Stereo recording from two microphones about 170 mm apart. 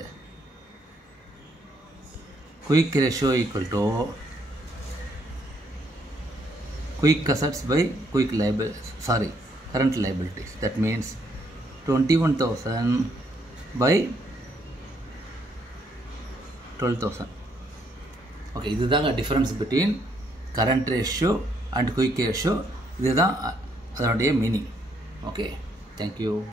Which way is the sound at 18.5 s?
25° right (ahead or behind).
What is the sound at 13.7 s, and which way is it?
Speech, 15° right (ahead or behind).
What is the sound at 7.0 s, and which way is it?
Speech, 20° right (ahead or behind).